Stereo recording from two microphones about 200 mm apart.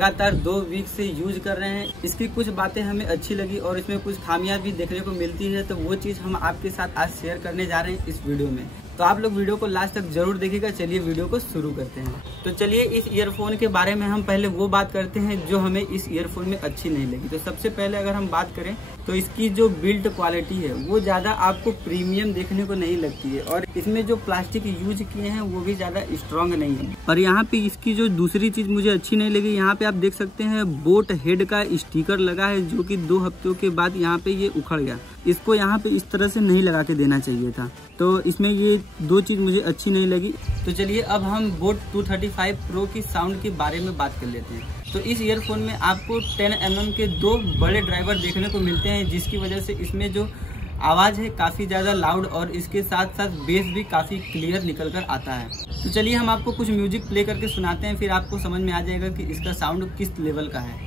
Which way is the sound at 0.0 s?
Centre (ahead or behind).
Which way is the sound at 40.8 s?
5° left (ahead or behind).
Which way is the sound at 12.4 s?
5° left (ahead or behind).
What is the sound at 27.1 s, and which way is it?
Speech, 5° left (ahead or behind).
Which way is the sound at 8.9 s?
5° left (ahead or behind).